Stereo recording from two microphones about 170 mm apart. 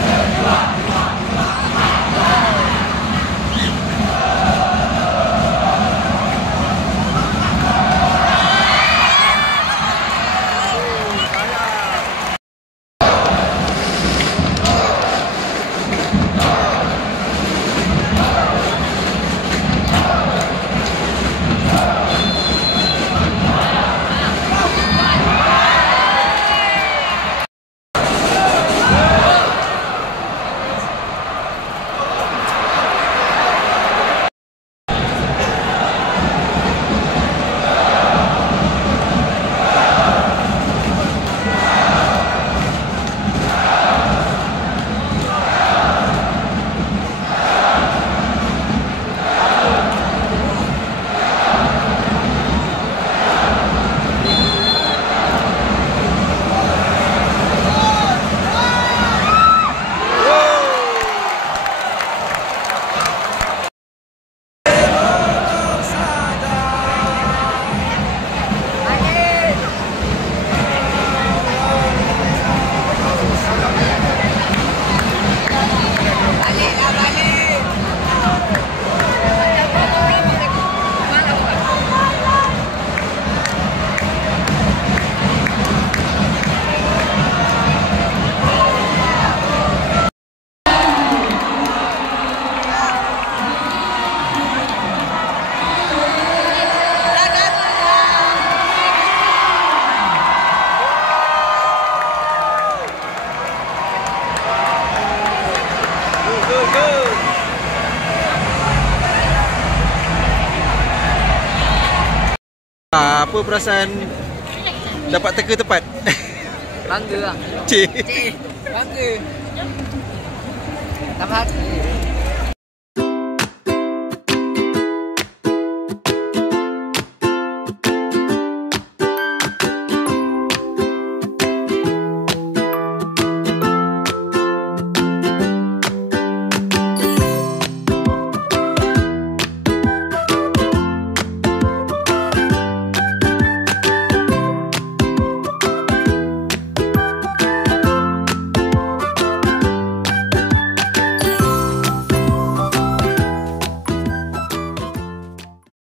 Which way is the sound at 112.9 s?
5° right (ahead or behind).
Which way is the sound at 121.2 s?
10° right (ahead or behind).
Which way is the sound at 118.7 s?
35° right (ahead or behind).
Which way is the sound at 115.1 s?
Centre (ahead or behind).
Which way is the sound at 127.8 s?
Centre (ahead or behind).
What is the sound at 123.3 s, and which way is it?
Music, 5° right (ahead or behind).